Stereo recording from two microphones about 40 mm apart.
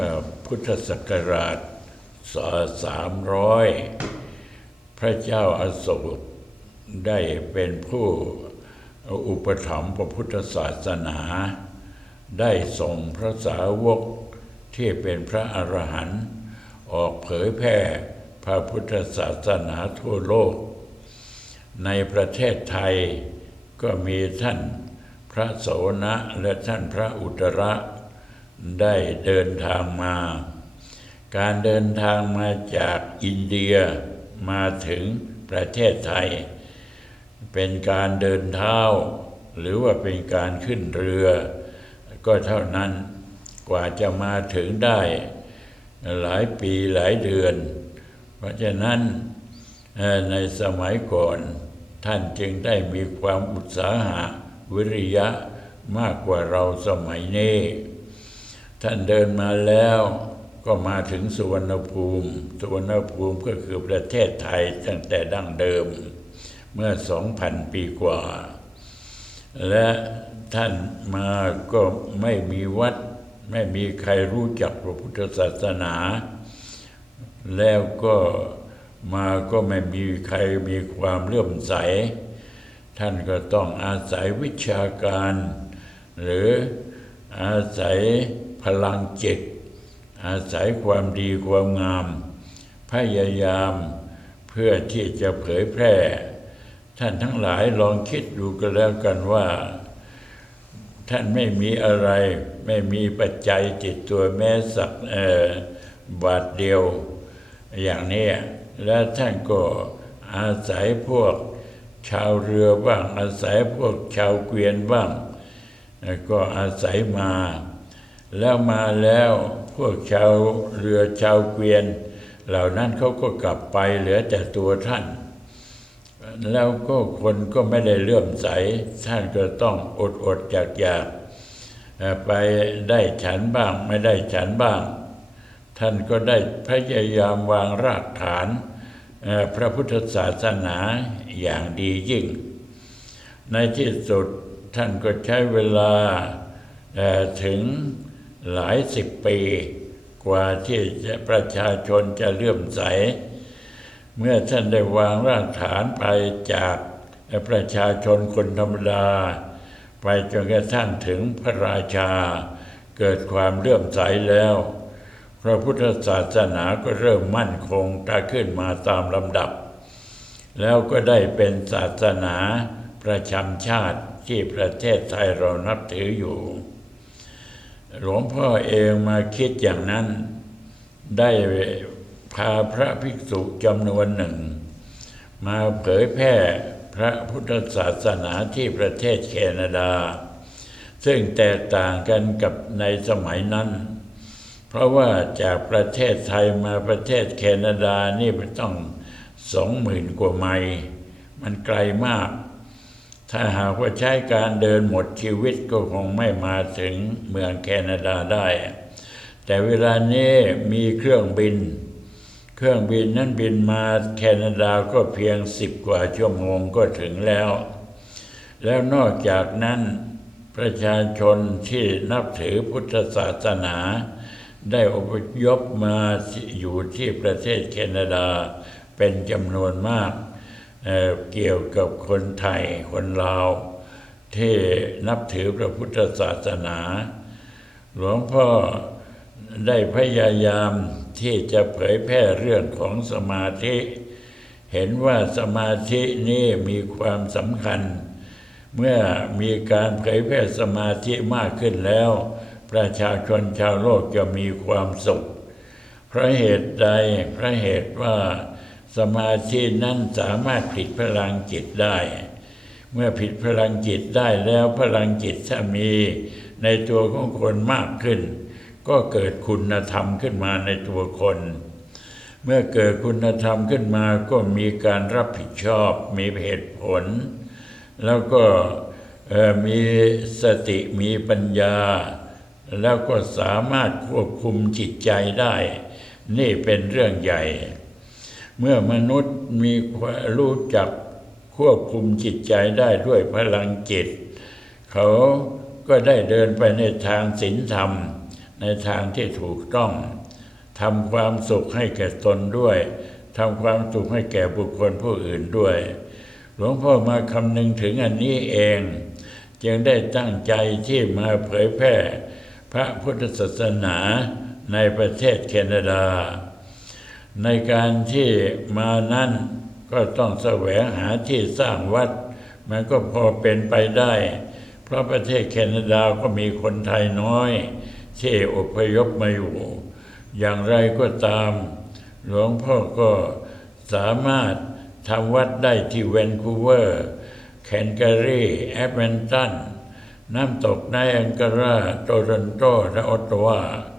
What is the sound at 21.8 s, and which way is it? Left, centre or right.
Speech, centre.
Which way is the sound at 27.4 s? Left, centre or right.
Left.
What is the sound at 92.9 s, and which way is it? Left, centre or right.
Speech, centre.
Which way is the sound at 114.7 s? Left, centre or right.
Centre.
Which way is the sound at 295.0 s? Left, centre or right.
Centre.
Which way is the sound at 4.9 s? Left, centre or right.
Left.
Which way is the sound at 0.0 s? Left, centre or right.
Centre.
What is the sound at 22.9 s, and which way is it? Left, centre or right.
A man's voice, centre.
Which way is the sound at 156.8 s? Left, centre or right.
Centre.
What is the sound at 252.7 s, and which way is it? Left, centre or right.
A man's voice, left.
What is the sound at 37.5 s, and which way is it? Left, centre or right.
A man's voice, left.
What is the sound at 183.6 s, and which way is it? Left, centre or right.
A man's voice, centre.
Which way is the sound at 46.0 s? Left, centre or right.
Centre.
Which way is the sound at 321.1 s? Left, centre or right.
Centre.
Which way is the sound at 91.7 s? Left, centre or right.
Centre.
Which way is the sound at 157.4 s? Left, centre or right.
Centre.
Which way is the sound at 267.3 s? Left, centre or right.
Left.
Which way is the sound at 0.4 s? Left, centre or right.
Centre.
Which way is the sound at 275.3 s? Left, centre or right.
Centre.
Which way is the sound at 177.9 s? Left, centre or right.
Centre.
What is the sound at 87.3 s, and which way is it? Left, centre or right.
A man's voice, centre.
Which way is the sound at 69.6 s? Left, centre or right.
Centre.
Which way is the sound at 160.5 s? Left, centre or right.
Centre.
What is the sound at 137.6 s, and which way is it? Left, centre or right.
A man's voice, centre.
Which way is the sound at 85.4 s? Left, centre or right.
Centre.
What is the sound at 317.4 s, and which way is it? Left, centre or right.
A man's voice, centre.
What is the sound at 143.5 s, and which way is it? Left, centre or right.
A man's voice, centre.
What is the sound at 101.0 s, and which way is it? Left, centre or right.
A man's voice, centre.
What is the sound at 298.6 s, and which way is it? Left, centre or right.
A man's voice, centre.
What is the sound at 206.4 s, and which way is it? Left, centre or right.
A man's voice, centre.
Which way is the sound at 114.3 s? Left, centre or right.
Centre.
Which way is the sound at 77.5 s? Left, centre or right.
Centre.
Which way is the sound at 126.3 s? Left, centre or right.
Centre.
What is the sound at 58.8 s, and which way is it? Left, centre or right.
A man's voice, centre.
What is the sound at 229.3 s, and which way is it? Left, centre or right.
A man's voice, centre.